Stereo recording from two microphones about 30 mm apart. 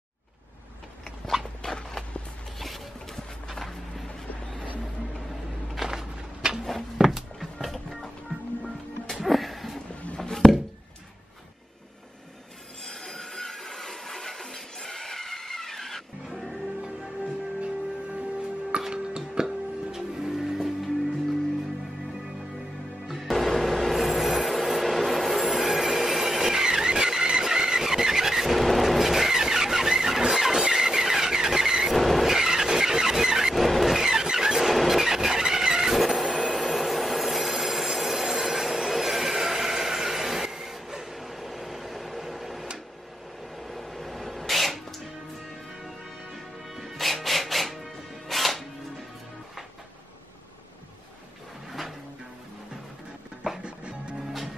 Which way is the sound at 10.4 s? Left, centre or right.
Centre.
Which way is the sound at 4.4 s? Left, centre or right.
Left.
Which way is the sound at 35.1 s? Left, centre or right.
Centre.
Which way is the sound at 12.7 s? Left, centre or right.
Centre.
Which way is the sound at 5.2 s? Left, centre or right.
Centre.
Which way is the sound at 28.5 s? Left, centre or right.
Centre.